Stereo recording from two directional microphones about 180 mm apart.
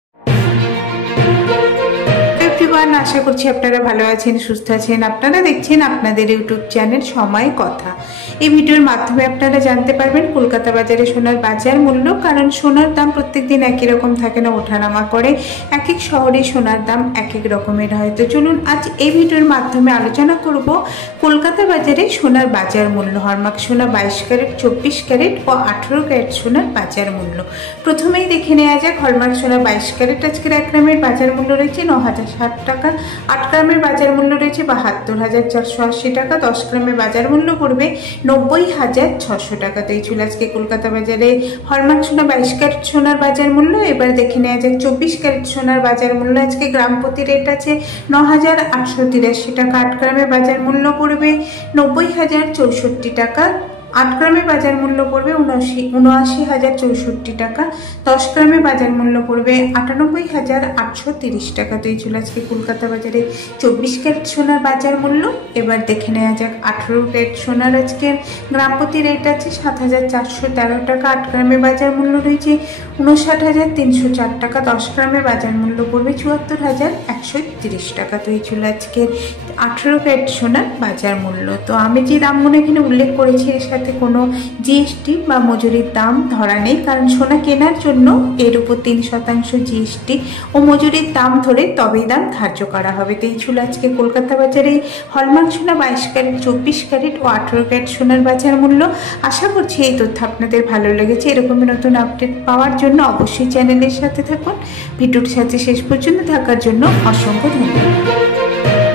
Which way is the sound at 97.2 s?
35° left (ahead or behind).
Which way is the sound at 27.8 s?
25° left (ahead or behind).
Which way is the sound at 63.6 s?
20° left (ahead or behind).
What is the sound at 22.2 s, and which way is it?
A woman's voice, 40° left (ahead or behind).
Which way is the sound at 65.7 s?
25° left (ahead or behind).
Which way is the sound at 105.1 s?
40° left (ahead or behind).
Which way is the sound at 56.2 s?
25° left (ahead or behind).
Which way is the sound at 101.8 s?
40° left (ahead or behind).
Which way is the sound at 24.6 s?
35° left (ahead or behind).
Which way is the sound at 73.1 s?
20° left (ahead or behind).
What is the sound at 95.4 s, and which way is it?
A woman's voice, 35° left (ahead or behind).